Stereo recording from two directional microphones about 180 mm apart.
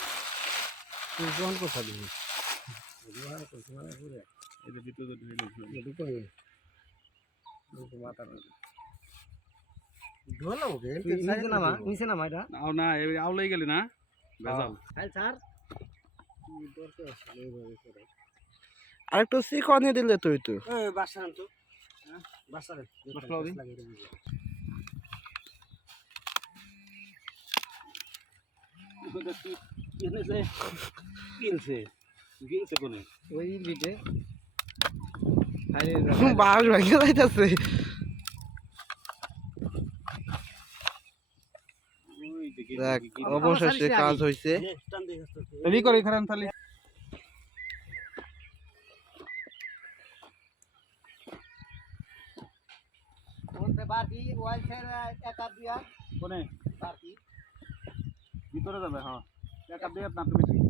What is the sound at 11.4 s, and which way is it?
Speech, 35° left (ahead or behind).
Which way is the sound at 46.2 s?
5° right (ahead or behind).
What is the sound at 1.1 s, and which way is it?
Speech, 15° left (ahead or behind).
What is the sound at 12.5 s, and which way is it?
Speech, 55° left (ahead or behind).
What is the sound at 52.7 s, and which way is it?
Dog, 70° left (ahead or behind).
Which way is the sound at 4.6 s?
40° left (ahead or behind).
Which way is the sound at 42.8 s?
Centre (ahead or behind).